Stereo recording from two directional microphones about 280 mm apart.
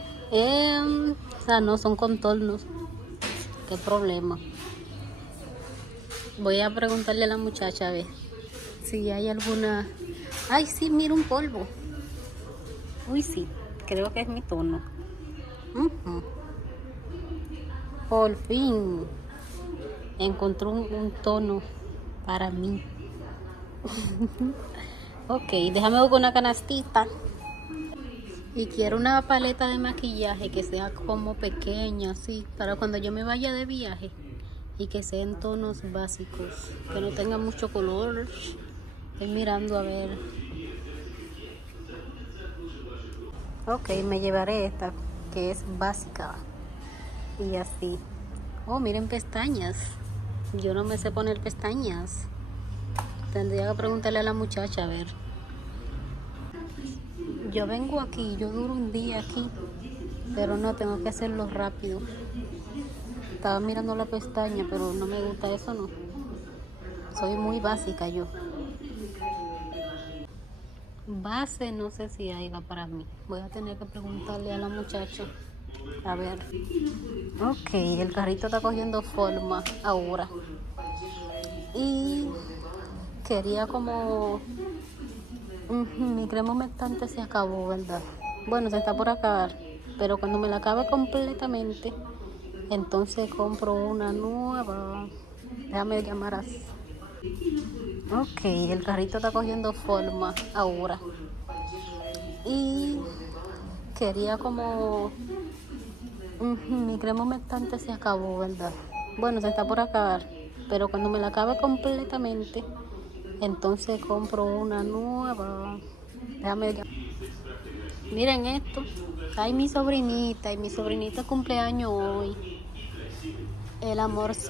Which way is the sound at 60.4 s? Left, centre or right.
Centre.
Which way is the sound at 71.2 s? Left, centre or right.
Centre.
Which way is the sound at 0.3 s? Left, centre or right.
Centre.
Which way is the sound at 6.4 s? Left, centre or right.
Centre.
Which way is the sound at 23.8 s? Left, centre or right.
Centre.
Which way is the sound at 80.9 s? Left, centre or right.
Centre.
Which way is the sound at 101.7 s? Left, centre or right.
Centre.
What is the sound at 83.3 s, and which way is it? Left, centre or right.
A woman's voice, centre.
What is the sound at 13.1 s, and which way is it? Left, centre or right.
A woman's voice, centre.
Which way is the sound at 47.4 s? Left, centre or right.
Centre.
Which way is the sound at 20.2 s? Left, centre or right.
Centre.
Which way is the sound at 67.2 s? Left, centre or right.
Centre.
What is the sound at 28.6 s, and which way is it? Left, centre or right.
A woman's voice, centre.